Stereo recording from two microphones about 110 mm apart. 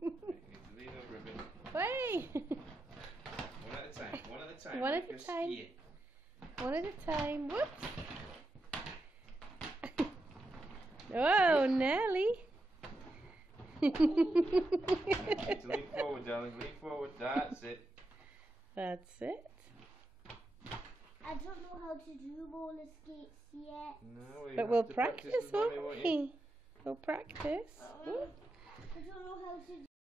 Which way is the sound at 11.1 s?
10° right (ahead or behind).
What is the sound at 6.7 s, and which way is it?
Speech, 15° right (ahead or behind).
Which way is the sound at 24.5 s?
15° right (ahead or behind).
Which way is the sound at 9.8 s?
10° right (ahead or behind).